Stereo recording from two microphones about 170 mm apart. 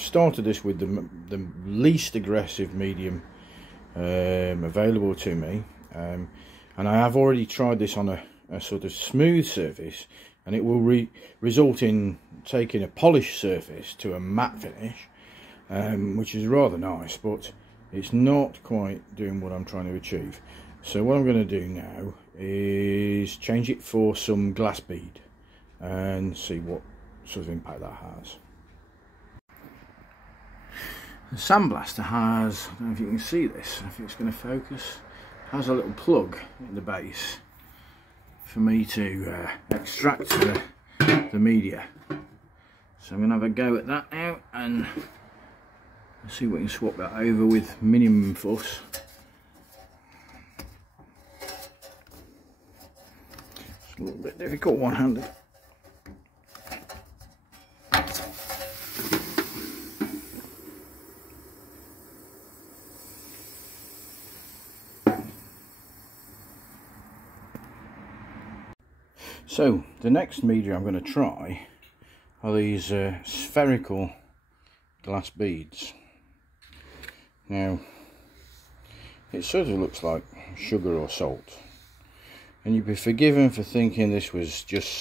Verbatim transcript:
started this with the, the least aggressive medium um, available to me, um, and I have already tried this on a, a sort of smooth surface, and it will re result in taking a polished surface to a matte finish, um, which is rather nice, but it's not quite doing what I'm trying to achieve. So what I'm going to do now is change it for some glass bead and see what sort of impact that has. The Sandblaster has, I don't know if you can see this, if it's going to focus, has a little plug in the base for me to uh, extract the, the media. So I'm going to have a go at that now and see if we can swap that over with minimum fuss. It's a little bit difficult one-handed. So the next media I'm going to try are these uh, spherical glass beads. Now it sort of looks like sugar or salt, and you'd be forgiven for thinking this was just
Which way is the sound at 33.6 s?
15° left (ahead or behind).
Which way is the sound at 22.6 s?
15° right (ahead or behind).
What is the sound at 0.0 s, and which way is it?
Speech, 5° right (ahead or behind).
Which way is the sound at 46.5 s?
Centre (ahead or behind).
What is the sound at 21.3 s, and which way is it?
Speech, 15° right (ahead or behind).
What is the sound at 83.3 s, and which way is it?
Speech, centre (ahead or behind).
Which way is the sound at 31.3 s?
20° left (ahead or behind).